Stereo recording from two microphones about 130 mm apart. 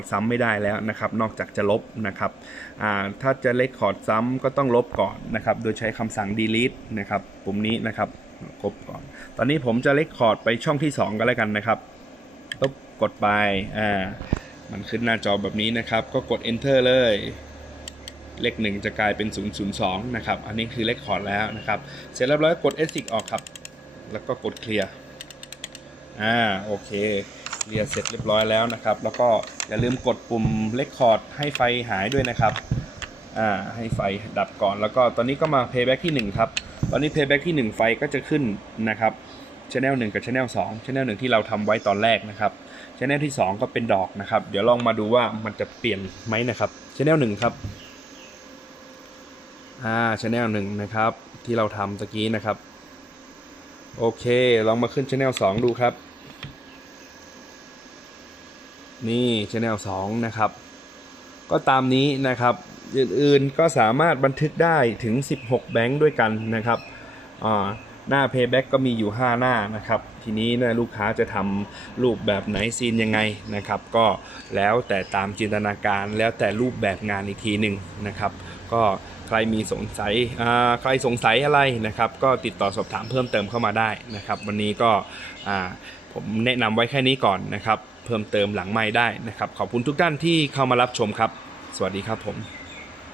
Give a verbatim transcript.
ซ้ำไม่ได้แล้วนะครับนอกจากจะลบนะครับถ้าจะเรคคอร์ดซ้ำก็ต้องลบก่อนนะครับโดยใช้คำสั่ง delete นะครับปุ่มนี้นะครับกดก่อนตอนนี้ผมจะเรคคอร์ดไปช่องที่สองก็แล้วกันนะครับปุ๊บกดไปอ่ามันขึ้นหน้าจอแบบนี้นะครับก็กด enter เลยเลขหนึ่งจะกลายเป็นศูนย์ ศูนย์ สองนะครับอันนี้คือเรคคอร์ดแล้วนะครับเสร็จแล้วเรากด exit ออกครับแล้วก็กดเคลียร์อ่าโอเคเคลียร์เสร็จเรียบร้อยแล้วนะครับแล้วก็อย่าลืมกดปุ่มเรคคอร์ดให้ไฟหายด้วยนะครับอ่าให้ไฟดับก่อนแล้วก็ตอนนี้ก็มา playback ที่หนึ่งครับตอนนี้ playback ที่หนึ่งไฟก็จะขึ้นนะครับ channel หนึ่งกับ channel สอง channel หนึ่งที่เราทำไว้ตอนแรกนะครับ channel ที่สองก็เป็นดอกนะครับเดี๋ยวลองมาดูว่ามันจะเปลี่ยนไหมนะครับ channel หนึ่งครับอ่า channel หนึ่งนะครับที่เราทำตะกี้นะครับโอเคลองมาขึ้น channel สองดูครับนี่ channel สองนะครับก็ตามนี้นะครับอื่นๆก็สามารถบันทึกได้ถึงสิบหกแบงค์ด้วยกันนะครับอ่าหน้า playback ก็มีอยู่ห้าหน้านะครับทีนี้นะลูกค้าจะทำรูปแบบไหนซีนยังไงนะครับก็แล้วแต่ตามจินตนาการแล้วแต่รูปแบบงานอีกทีหนึ่งนะครับก็ใครมีสงสัยอ่าใครสงสัยอะไรนะครับก็ติดต่อสอบถามเพิ่มเติมเข้ามาได้นะครับวันนี้ก็อ่าผมแนะนำไว้แค่นี้ก่อนนะครับเพิ่มเติมหลังไมค์ได้นะครับขอบคุณทุกท่านที่เข้ามารับชมครับสวัสดีครับผม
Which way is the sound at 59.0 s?
40° left (ahead or behind).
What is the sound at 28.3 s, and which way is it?
Speech, 25° left (ahead or behind).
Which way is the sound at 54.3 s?
5° left (ahead or behind).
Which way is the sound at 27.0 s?
25° left (ahead or behind).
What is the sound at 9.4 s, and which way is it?
Speech, 10° left (ahead or behind).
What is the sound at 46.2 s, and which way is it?
Speech, 40° left (ahead or behind).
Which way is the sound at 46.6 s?
45° left (ahead or behind).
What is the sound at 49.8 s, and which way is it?
Speech, 5° left (ahead or behind).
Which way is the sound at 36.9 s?
5° right (ahead or behind).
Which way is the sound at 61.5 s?
5° left (ahead or behind).